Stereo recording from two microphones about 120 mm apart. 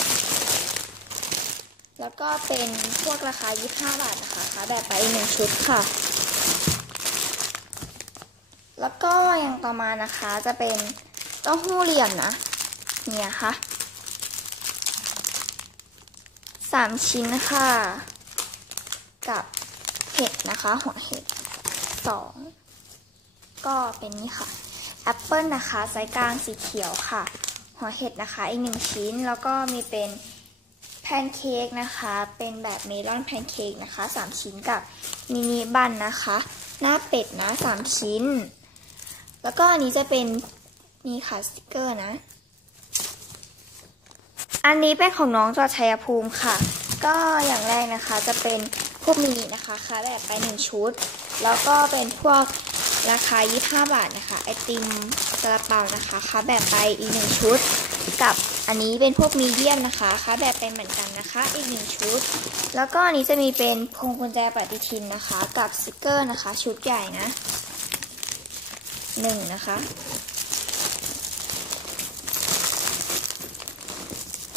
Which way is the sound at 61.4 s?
90° right.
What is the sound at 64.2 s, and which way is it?
Speech, 55° right (ahead or behind).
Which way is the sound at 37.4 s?
50° right (ahead or behind).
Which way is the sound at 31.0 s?
20° right (ahead or behind).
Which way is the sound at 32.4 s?
35° right (ahead or behind).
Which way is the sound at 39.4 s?
40° right (ahead or behind).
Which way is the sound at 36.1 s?
40° right (ahead or behind).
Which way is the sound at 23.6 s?
30° right (ahead or behind).